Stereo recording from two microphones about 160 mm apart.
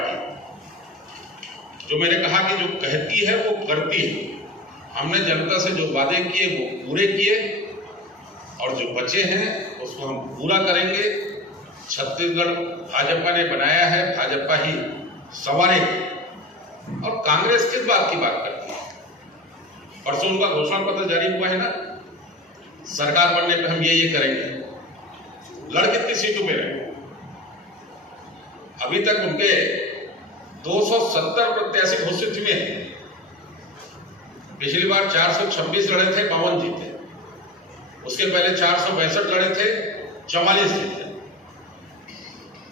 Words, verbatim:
जो मैंने कहा कि जो कहती है वो करती है। हमने जनता से जो वादे किए वो पूरे किए और जो बचे हैं उसको हम पूरा करेंगे। छत्तीसगढ़ भाजपा ने बनाया है, भाजपा ही संवारेगी। और कांग्रेस किस बात की बात करती है? परसों उनका घोषणा पत्र जारी हुआ है ना, सरकार बनने पे हम ये ये करेंगे। लड़ कितनी सीटों पे रहे? अभी तक उनके दो सौ सत्तर प्रत्याशी घोषित हुए हैं। पिछली बार चार सौ छब्बीस लड़े थे, बावन जीते। उसके पहले चार सौ पैंसठ लड़े थे, चौवालीस जीते।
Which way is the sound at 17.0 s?
55° right (ahead or behind).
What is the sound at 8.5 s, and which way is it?
A man's voice, 60° right (ahead or behind).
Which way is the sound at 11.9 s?
55° right (ahead or behind).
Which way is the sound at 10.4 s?
55° right (ahead or behind).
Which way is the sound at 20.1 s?
55° right (ahead or behind).